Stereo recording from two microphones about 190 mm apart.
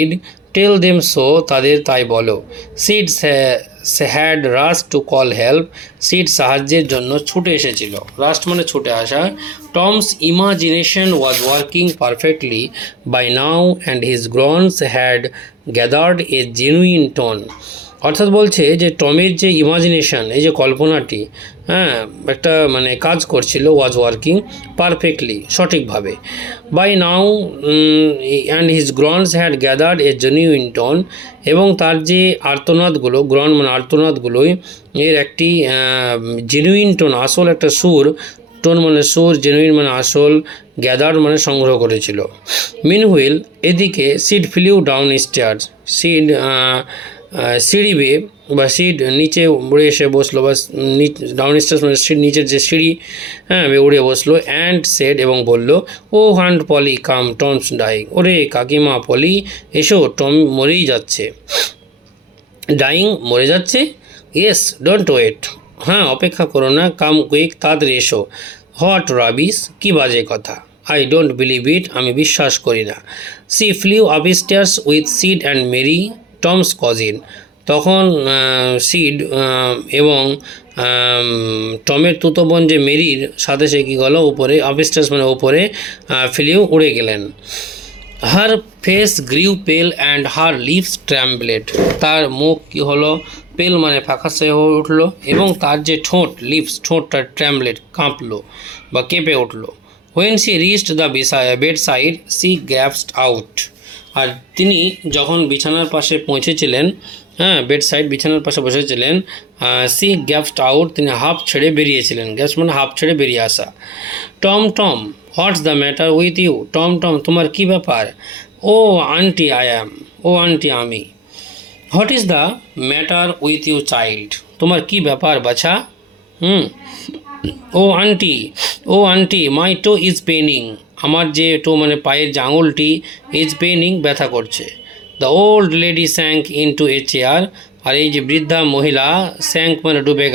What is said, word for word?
Tell them so, তাদের তাই বলো। Seed had rush to call help, seed সাহায্যের জন্য ছুটে এসেছিল। রাস্ট মানে ছুটে আসা। Tom's imagination was working perfectly by now and his গ্রন্স had gathered a genuine tone. অর্থাৎ বলছে যে টমের যে ইমাজিনেশন, এই যে কল্পনাটি, হ্যাঁ একটা মানে কাজ করছিল, ওয়াজ ওয়ার্কিং পারফেক্টলি, সঠিকভাবে। By now and his গ্রন্স had gathered a genuine tone, এবং তার যে আর্তনাদগুলো, গ্রন মানে আর্তনাদগুলোই এর একটি জেনুইন টোন, আসল একটা সুর, টোন মানে সুর, জেনুইন মানে আসল, গ্যাদার্ড মানে সংগ্রহ করেছিল। মিনহুইল, এদিকে seed flew down stairs, seed সিঁড়ি বেয়ে বা সিট নিচে উড়ে এসে বসলো, বা ডাউন স্টেয়ার্স মানে সিট নিচের যে সিঁড়ি, হ্যাঁ উড়ে বসলো। অ্যান্ড সেড, এবং বললো, ও হান্ট পলি কাম টমস ডাইং, ওরে কাকিমা পলি এসো, টম মরেই যাচ্ছে। ডাইং মরে যাচ্ছে? ইয়েস, ডোন্ট ওয়েট, হ্যাঁ অপেক্ষা করো না, কাম কুইক, তাড়াতাড়ি এসো। হোয়াট রাবিশ, কী বাজে কথা। আই ডোন্ট বিলিভ ইট, আমি বিশ্বাস করি না। C flew up stairs with seed and Mary, Tom's cousin. তখন সিড এবং টমের তুতো বোন যে মেরির সাথে সে কী গেল উপরে, আপস্টেয়ার্স মানে ওপরে, ফ্লিউ উড়ে গেলেন। হার ফেস গ্রিউ পেল অ্যান্ড হার লিপস ট্র্যাম্বলেড, তার মুখ কী হলো, পেল মানে ফ্যাকাশে হয়ে উঠলো, এবং তার যে ঠোঁট, লিপস ঠোঁটটা ট্র্যাম্বলেড কাঁপলো বা কেঁপে উঠলো। When she reached the bed side C গ্যাপসড out, আর তিনি যখন বিছানার পাশে পৌঁছেছিলেন, হ্যাঁ বেড সাইড বিছানার পাশে বসেছিলেন, সি গ্যাপসড আউট, তিনি হাফ ছেড়ে বেরিয়েছিলেন। গ্যাপস মানে হাফ ছেড়ে বেরিয়ে আসা। Tom Tom what's the matter with you, Tom Tom তোমার কী ব্যাপার। ও aunty I am, O aunty আমি। What is the matter with you child, তোমার কী ব্যাপার বাছা। হুম ও aunty, O aunty my to is paining, আমার যে টো মানে পায়ের যে আঙুলটি, ইজ পেনিং ব্যথা করছে। The old lady sank in two A chair, আর এই যে বৃদ্ধা মহিলা, স্যাঙ্ক মানে ডুবে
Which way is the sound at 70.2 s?
10° right (ahead or behind).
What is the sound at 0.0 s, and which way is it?
Speech, 10° right (ahead or behind).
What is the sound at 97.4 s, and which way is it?
Speech, 65° right (ahead or behind).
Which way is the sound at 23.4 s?
10° right (ahead or behind).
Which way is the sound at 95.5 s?
5° right (ahead or behind).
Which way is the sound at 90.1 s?
70° right (ahead or behind).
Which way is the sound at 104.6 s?
90° right.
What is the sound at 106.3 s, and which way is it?
Speech, 5° right (ahead or behind).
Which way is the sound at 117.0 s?
5° right (ahead or behind).